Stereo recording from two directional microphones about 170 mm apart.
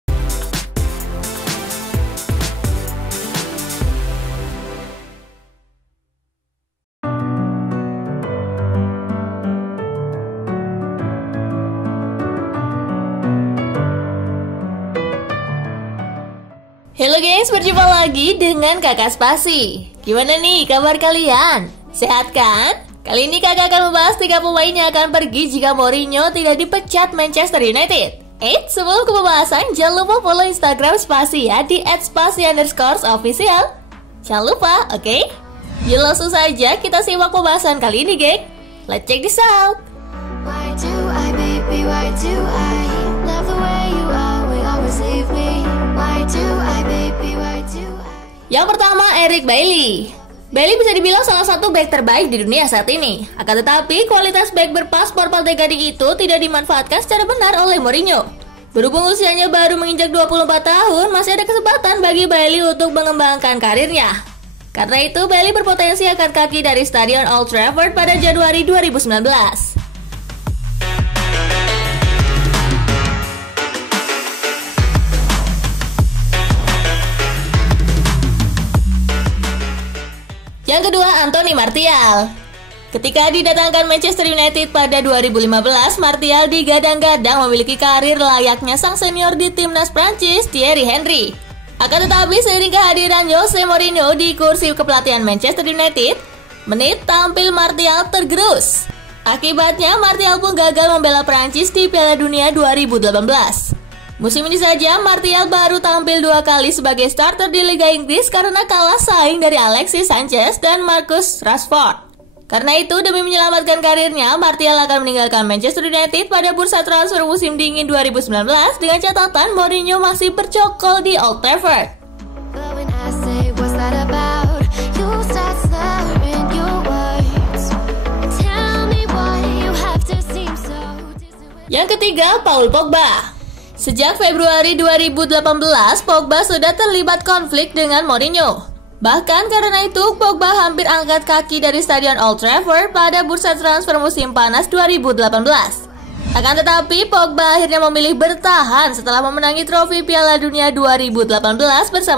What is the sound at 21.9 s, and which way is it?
A woman's voice, 30° right (ahead or behind).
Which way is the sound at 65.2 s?
45° right (ahead or behind).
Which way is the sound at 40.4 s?
Centre (ahead or behind).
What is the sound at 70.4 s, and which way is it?
Music, centre (ahead or behind).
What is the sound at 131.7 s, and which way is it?
A woman's voice, 40° right (ahead or behind).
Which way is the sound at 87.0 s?
35° right (ahead or behind).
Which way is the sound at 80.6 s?
45° right (ahead or behind).